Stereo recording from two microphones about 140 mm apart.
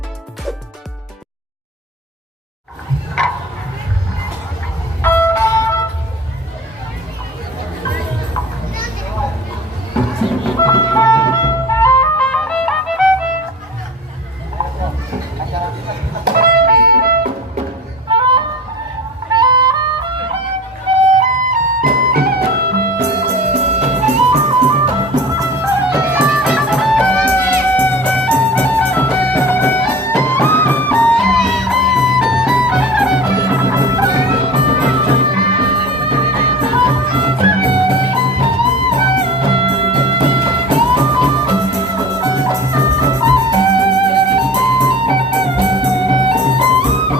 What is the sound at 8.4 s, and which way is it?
Children playing, 30° left (ahead or behind).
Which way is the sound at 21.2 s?
70° right (ahead or behind).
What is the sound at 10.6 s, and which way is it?
Music, 25° left (ahead or behind).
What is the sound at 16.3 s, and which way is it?
Music, 90° right.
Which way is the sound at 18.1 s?
35° right (ahead or behind).